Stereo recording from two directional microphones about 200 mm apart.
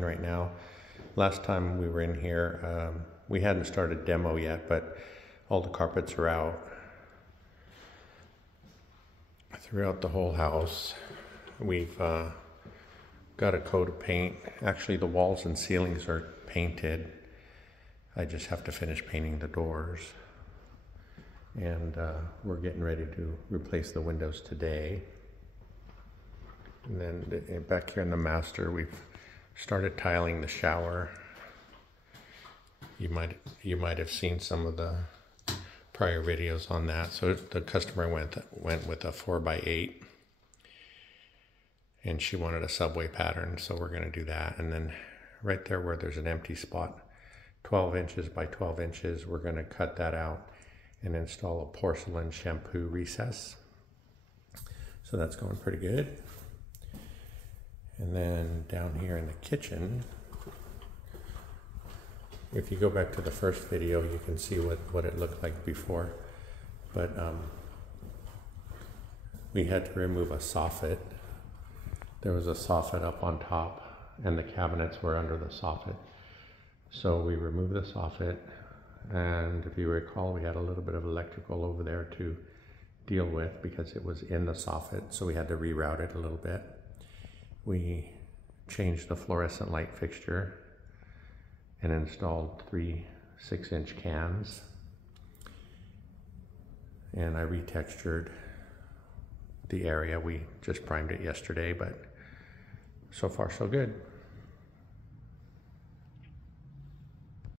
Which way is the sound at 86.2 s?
15° right (ahead or behind).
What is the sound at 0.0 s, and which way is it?
Speech, 5° right (ahead or behind).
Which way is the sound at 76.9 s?
25° right (ahead or behind).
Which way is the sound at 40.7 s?
5° left (ahead or behind).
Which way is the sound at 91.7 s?
15° right (ahead or behind).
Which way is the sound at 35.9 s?
5° right (ahead or behind).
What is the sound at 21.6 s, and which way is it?
Speech, centre (ahead or behind).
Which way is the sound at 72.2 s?
25° right (ahead or behind).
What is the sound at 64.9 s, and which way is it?
Speech, 25° right (ahead or behind).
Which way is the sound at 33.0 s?
Centre (ahead or behind).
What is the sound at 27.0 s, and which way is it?
Speech, 10° right (ahead or behind).